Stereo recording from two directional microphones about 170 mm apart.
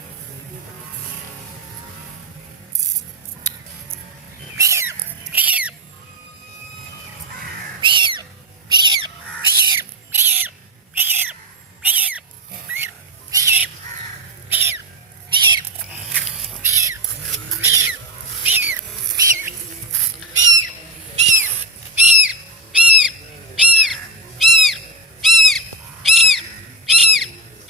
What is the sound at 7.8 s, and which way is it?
Bird, 30° right (ahead or behind).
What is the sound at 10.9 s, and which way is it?
Owl, 10° right (ahead or behind).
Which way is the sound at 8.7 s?
25° right (ahead or behind).